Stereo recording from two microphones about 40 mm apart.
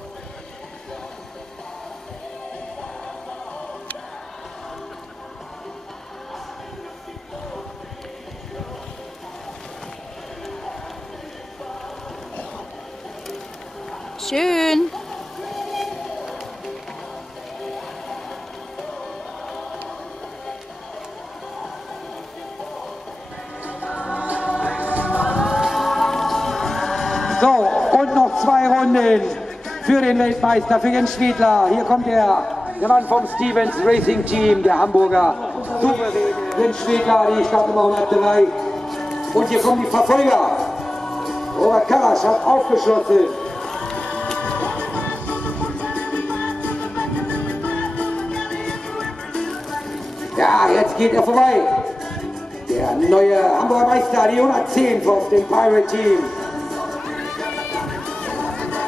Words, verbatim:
Schön. So, und noch zwei Runden für den Weltmeister, für Jens Schwedler. Hier kommt er, der Mann vom Stevens Racing Team, der Hamburger. Souverän. Jens Schwedler, die Startnummer hundertdrei. Und hier kommen die Verfolger. Robert Karasch hat aufgeschlossen. Ja, jetzt geht er vorbei. Der neue Hamburger Meister, die hundertzehn vom Pirate Team.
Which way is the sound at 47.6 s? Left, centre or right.
Left.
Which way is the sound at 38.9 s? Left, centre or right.
Centre.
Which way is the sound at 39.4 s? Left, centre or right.
Centre.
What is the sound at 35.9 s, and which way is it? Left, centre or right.
A man's voice, centre.